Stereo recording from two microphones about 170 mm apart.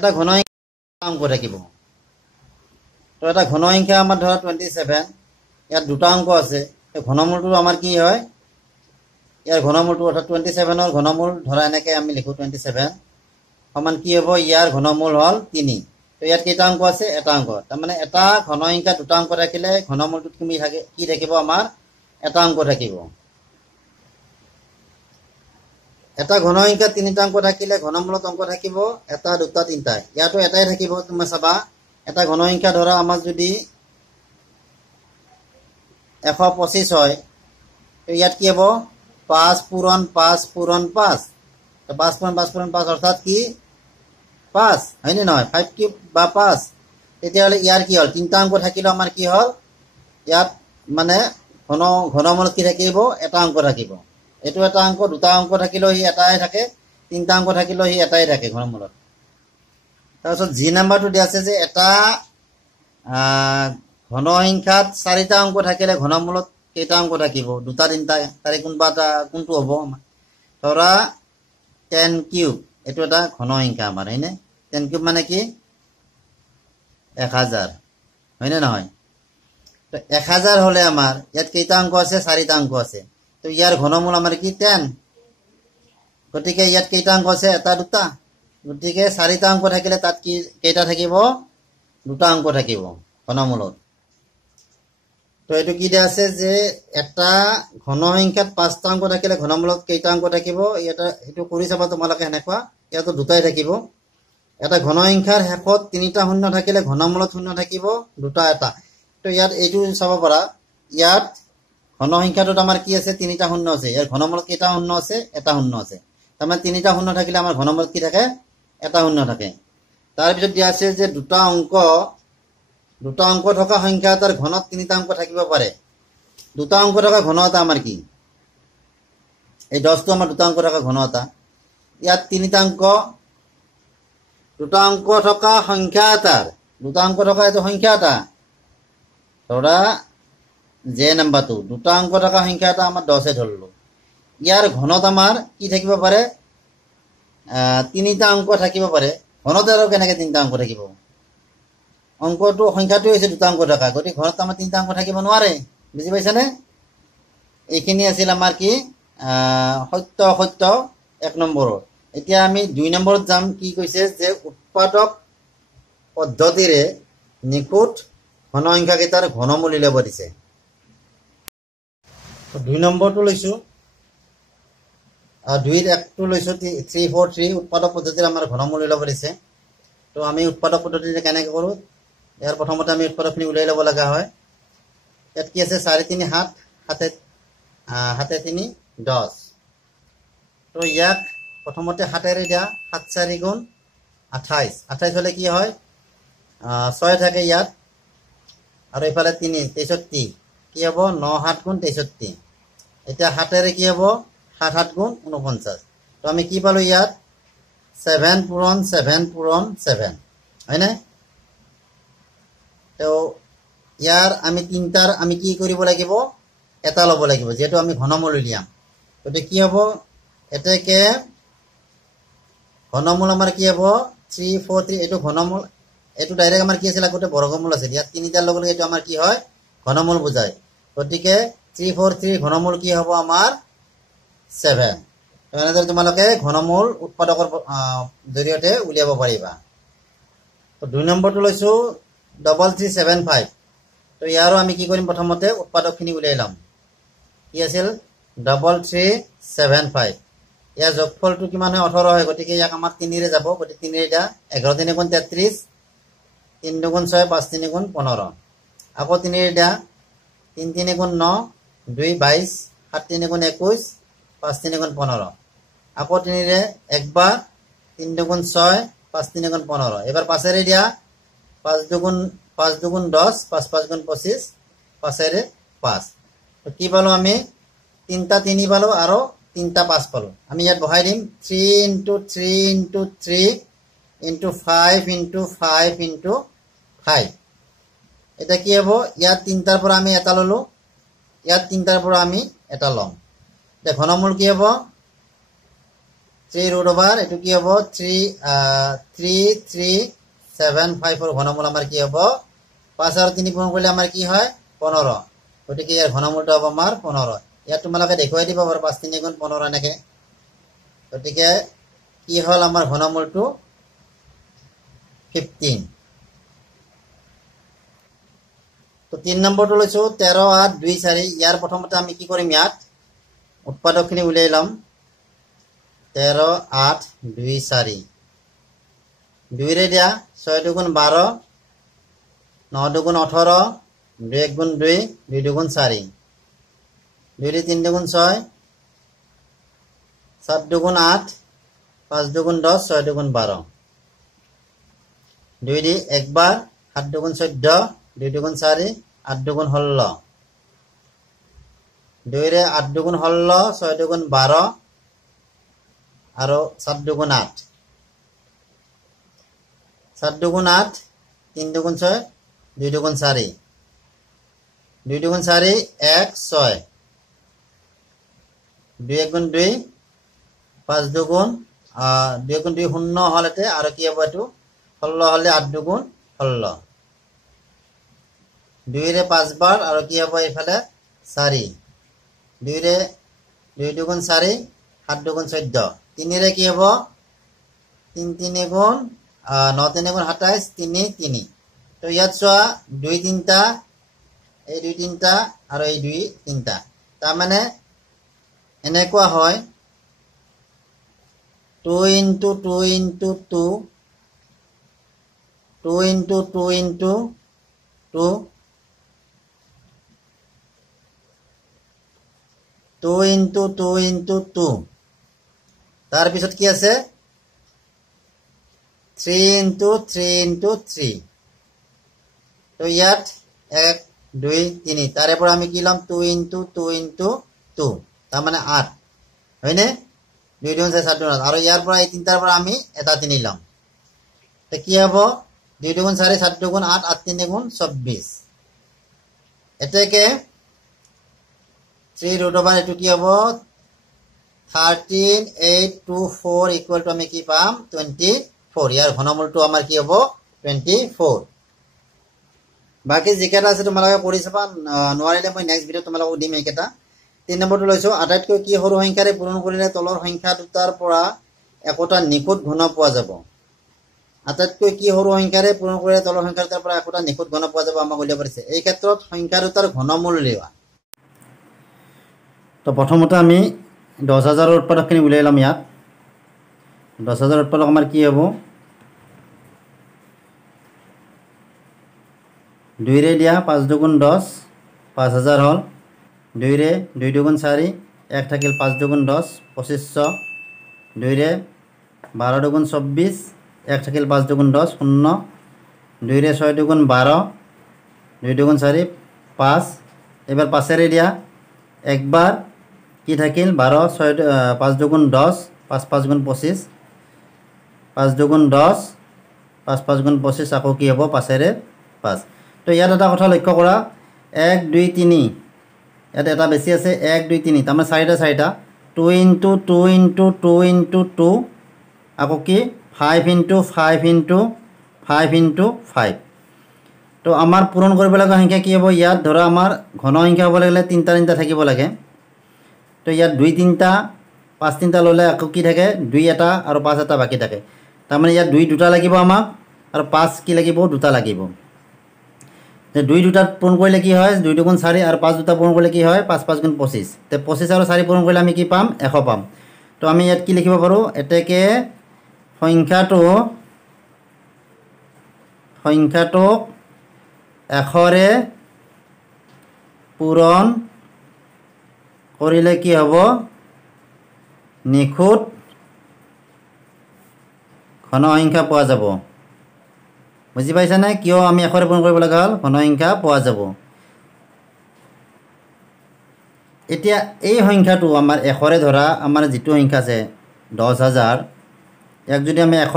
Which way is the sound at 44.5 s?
15° right (ahead or behind).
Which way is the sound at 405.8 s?
20° right (ahead or behind).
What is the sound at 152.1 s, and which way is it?
A man's voice, 15° right (ahead or behind).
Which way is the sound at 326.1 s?
20° right (ahead or behind).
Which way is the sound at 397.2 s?
20° right (ahead or behind).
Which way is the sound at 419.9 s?
20° right (ahead or behind).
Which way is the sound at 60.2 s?
15° right (ahead or behind).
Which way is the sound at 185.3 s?
15° right (ahead or behind).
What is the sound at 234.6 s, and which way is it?
Speech, 25° right (ahead or behind).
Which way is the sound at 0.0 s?
10° right (ahead or behind).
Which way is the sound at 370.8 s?
15° right (ahead or behind).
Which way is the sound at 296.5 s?
20° right (ahead or behind).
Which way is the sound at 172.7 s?
20° right (ahead or behind).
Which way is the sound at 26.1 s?
20° right (ahead or behind).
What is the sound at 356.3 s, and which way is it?
Speech, 20° right (ahead or behind).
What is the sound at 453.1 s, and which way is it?
Speech, 15° right (ahead or behind).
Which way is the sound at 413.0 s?
20° right (ahead or behind).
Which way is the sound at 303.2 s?
20° right (ahead or behind).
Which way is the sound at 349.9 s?
15° right (ahead or behind).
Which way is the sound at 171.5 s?
Centre (ahead or behind).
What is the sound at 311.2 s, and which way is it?
A man's voice, 20° right (ahead or behind).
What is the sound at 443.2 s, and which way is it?
Speech, 25° right (ahead or behind).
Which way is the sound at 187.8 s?
15° right (ahead or behind).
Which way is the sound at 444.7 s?
25° right (ahead or behind).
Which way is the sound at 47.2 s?
15° right (ahead or behind).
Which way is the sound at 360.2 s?
15° right (ahead or behind).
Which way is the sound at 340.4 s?
15° right (ahead or behind).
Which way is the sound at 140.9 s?
5° right (ahead or behind).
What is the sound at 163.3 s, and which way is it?
A man's voice, 10° right (ahead or behind).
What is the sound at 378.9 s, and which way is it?
Speech, 20° right (ahead or behind).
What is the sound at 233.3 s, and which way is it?
Speech, 20° right (ahead or behind).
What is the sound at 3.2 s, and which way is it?
Speech, 10° right (ahead or behind).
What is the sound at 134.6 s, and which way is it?
Speech, 15° right (ahead or behind).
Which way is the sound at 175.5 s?
25° right (ahead or behind).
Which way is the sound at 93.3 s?
5° right (ahead or behind).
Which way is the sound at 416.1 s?
20° right (ahead or behind).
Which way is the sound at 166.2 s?
20° right (ahead or behind).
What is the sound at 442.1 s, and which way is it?
A man's voice, 25° right (ahead or behind).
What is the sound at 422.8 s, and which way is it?
A man's voice, 20° right (ahead or behind).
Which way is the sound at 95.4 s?
15° right (ahead or behind).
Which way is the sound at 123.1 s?
15° right (ahead or behind).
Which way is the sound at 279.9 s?
20° right (ahead or behind).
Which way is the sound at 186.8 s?
15° right (ahead or behind).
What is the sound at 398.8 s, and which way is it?
Speech, 25° right (ahead or behind).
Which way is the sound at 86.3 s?
20° right (ahead or behind).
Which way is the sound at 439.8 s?
25° right (ahead or behind).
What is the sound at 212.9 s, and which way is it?
A man's voice, 20° right (ahead or behind).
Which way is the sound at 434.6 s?
25° right (ahead or behind).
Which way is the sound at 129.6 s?
15° right (ahead or behind).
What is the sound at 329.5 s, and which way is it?
Speech, 15° right (ahead or behind).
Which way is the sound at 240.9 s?
15° right (ahead or behind).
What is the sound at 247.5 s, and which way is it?
A man's voice, 10° right (ahead or behind).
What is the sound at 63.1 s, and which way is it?
Speech, 5° right (ahead or behind).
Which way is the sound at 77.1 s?
15° right (ahead or behind).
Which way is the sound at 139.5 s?
10° right (ahead or behind).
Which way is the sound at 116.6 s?
15° right (ahead or behind).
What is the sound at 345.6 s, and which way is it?
Speech, 15° right (ahead or behind).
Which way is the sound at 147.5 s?
5° left (ahead or behind).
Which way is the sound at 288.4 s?
20° right (ahead or behind).